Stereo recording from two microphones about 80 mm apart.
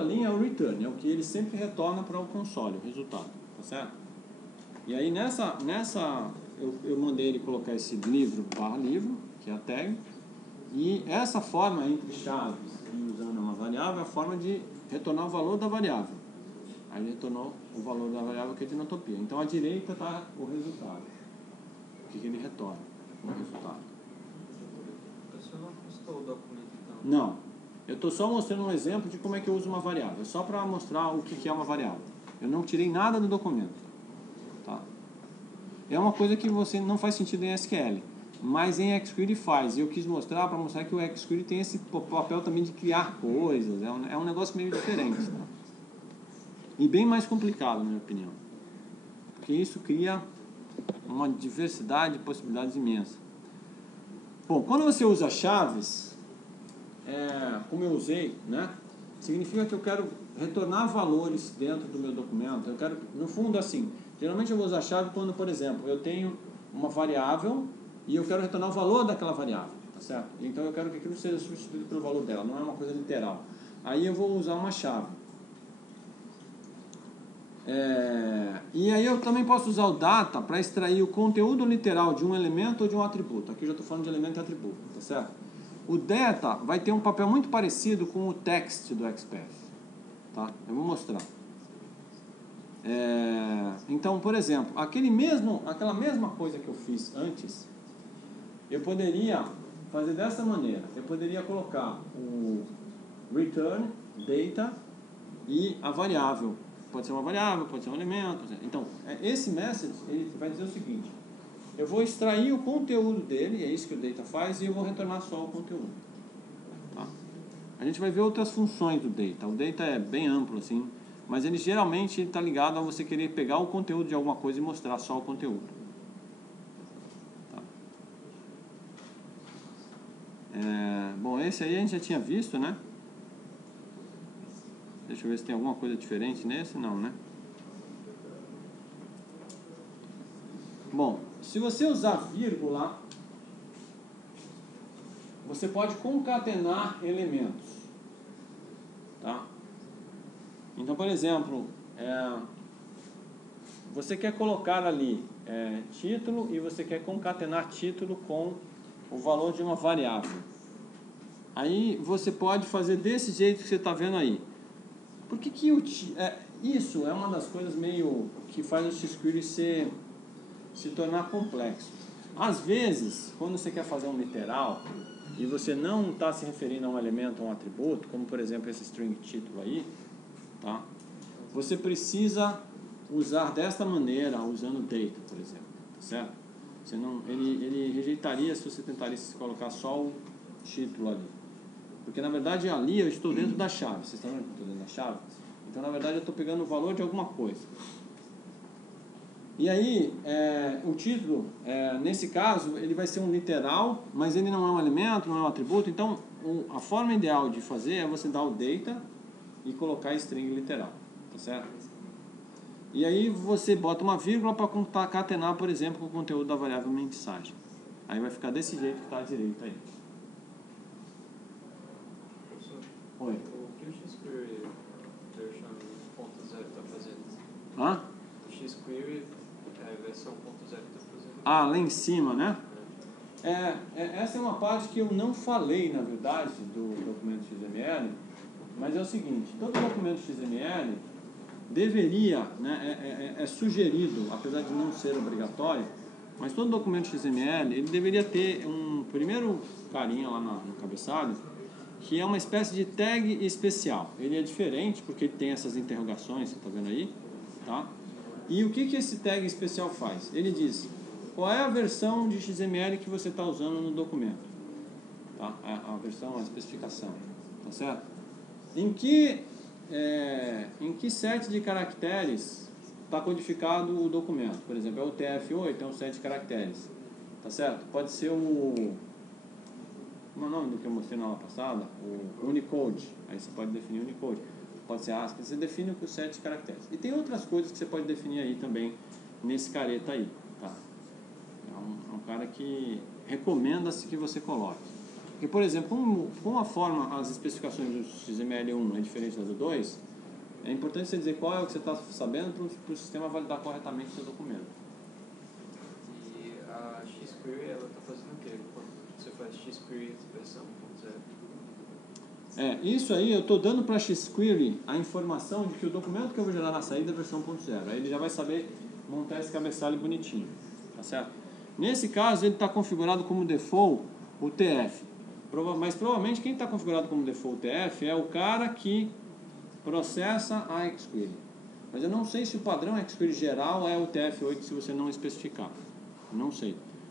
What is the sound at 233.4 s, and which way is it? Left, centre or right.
Speech, left.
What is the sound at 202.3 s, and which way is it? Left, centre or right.
Speech, left.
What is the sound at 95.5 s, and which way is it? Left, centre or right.
Speech, left.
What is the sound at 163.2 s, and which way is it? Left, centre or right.
A man's voice, centre.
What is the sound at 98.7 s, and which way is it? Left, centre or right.
Speech, left.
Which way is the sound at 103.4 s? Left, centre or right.
Left.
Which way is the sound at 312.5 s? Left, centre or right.
Left.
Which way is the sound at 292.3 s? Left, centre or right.
Left.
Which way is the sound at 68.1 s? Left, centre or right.
Left.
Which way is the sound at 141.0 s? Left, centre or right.
Left.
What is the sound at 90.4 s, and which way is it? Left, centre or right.
Speech, left.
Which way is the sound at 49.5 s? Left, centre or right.
Left.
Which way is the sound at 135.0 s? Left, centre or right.
Centre.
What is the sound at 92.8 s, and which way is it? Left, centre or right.
Speech, left.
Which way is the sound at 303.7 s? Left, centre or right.
Centre.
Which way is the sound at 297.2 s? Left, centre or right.
Centre.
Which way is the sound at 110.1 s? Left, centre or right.
Left.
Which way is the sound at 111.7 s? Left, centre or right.
Left.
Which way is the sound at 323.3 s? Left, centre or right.
Left.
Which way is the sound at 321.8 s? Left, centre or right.
Centre.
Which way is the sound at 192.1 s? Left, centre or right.
Left.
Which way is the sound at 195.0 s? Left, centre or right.
Left.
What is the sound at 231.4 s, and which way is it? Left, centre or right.
A man's voice, left.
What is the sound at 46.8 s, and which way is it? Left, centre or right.
A man's voice, left.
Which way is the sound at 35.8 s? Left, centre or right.
Left.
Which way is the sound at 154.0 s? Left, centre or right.
Centre.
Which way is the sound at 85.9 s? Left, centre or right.
Left.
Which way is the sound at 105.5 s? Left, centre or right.
Left.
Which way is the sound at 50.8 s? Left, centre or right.
Left.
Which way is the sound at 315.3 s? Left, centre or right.
Left.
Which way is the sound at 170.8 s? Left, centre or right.
Left.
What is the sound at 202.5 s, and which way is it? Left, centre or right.
A man's voice, left.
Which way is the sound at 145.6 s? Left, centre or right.
Left.